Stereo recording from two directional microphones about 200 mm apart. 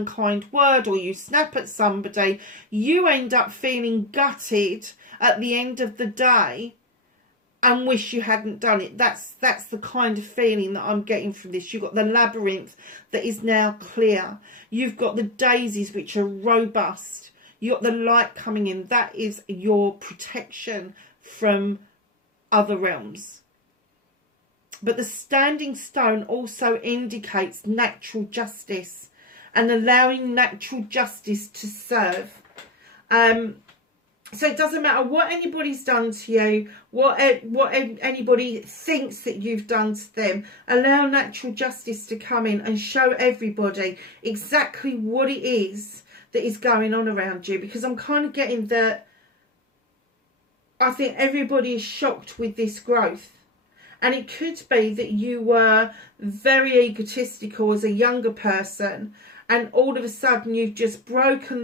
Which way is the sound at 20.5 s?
40° right (ahead or behind).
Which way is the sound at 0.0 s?
40° right (ahead or behind).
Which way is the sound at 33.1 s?
50° right (ahead or behind).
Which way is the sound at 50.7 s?
50° right (ahead or behind).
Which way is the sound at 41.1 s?
50° right (ahead or behind).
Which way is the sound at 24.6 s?
40° right (ahead or behind).